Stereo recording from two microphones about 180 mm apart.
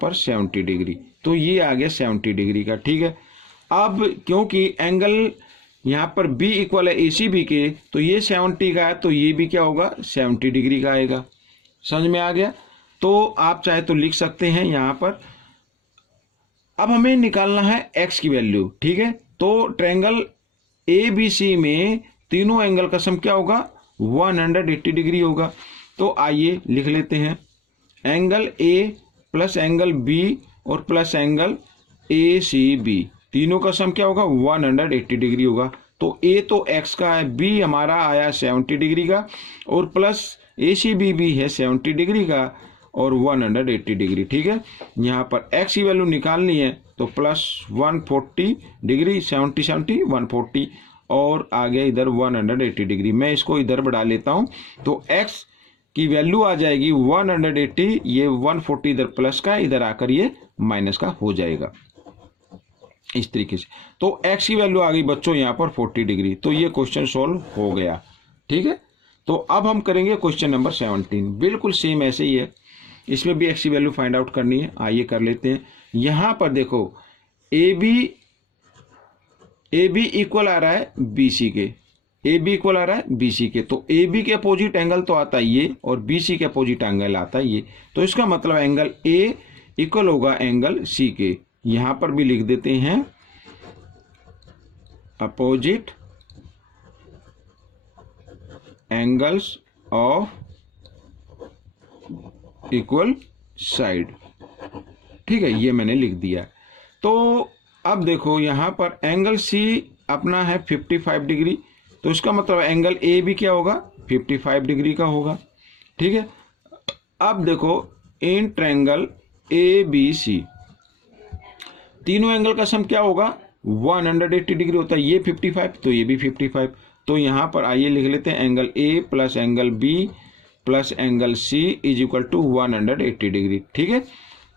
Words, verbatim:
पर seventy degree, तो ये आ गया सेवेंटी डिग्री का। ठीक है, अब क्योंकि एंगल यहाँ पर बी इक्वल है ए सी बी के, तो ये सेवेंटी का है तो ये भी क्या होगा सेवेंटी डिग्री का आएगा। समझ में आ गया? तो आप चाहे तो लिख सकते हैं यहाँ पर। अब हमें निकालना है एक्स की वैल्यू। ठीक है, तो ट्रायंगल ए बी सी में तीनों एंगल का सम क्या होगा एक सौ अस्सी डिग्री होगा। तो आइए लिख लेते हैं, angle A plus angle B और plus angle A C B, तीनों का सम क्या होगा एक सौ अस्सी डिग्री होगा। तो ए तो एक्स का है, बी हमारा आया सत्तर डिग्री का और प्लस ए सी बी भी है सत्तर डिग्री का और एक सौ अस्सी डिग्री। ठीक है, यहाँ पर एक्स की वैल्यू निकालनी है तो प्लस एक सौ चालीस डिग्री, सेवेंटी सेवेंटी एक सौ चालीस और आगे इधर एक सौ अस्सी डिग्री। मैं इसको इधर बढ़ा लेता हूँ तो एक्स की वैल्यू आ जाएगी एक सौ अस्सी, ये एक सौ चालीस इधर प्लस का है, इधर आकर ये माइनस का हो जाएगा इस तरीके से। तो एक्स की वैल्यू आ गई बच्चों यहाँ पर चालीस डिग्री। तो ये क्वेश्चन सॉल्व हो गया। ठीक है, तो अब हम करेंगे क्वेश्चन नंबर सत्रह, बिल्कुल सेम ऐसे ही है, इसमें भी एक्स की वैल्यू फाइंड आउट करनी है। आइए कर लेते हैं। यहाँ पर देखो A B A B equal आ रहा है बी सी के, ए बी इक्वल आ रहा है बी सी के, तो ए बी के अपोजिट एंगल तो आता है ये और बी सी के अपोजिट एंगल आता है ये, तो इसका मतलब एंगल ए इक्वल होगा एंगल सी के। यहां पर भी लिख देते हैं opposite angles of equal side. ठीक है, ये मैंने लिख दिया। तो अब देखो यहां पर एंगल सी अपना है पचपन डिग्री, तो इसका मतलब एंगल ए भी क्या होगा पचपन डिग्री का होगा। ठीक है, अब देखो in triangle A B C तीनों एंगल का सम क्या होगा एक सौ अस्सी डिग्री होता है, ये पचपन तो ये भी पचपन। तो यहां पर आइए लिख लेते हैं angle A plus angle B plus angle C is equal to एक सौ अस्सी डिग्री। ठीक है,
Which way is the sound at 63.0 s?
45° right (ahead or behind).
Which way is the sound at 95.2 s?
45° right (ahead or behind).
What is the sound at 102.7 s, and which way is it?
Speech, 50° right (ahead or behind).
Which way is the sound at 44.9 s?
45° right (ahead or behind).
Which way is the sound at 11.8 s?
30° right (ahead or behind).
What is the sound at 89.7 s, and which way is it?
Speech, 45° right (ahead or behind).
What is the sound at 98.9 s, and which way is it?
Speech, 45° right (ahead or behind).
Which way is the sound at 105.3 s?
50° right (ahead or behind).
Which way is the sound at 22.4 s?
50° right (ahead or behind).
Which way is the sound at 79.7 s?
50° right (ahead or behind).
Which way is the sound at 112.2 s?
45° right (ahead or behind).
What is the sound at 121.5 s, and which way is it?
A man's voice, 40° right (ahead or behind).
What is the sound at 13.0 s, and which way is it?
A man's voice, 50° right (ahead or behind).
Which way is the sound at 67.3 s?
40° right (ahead or behind).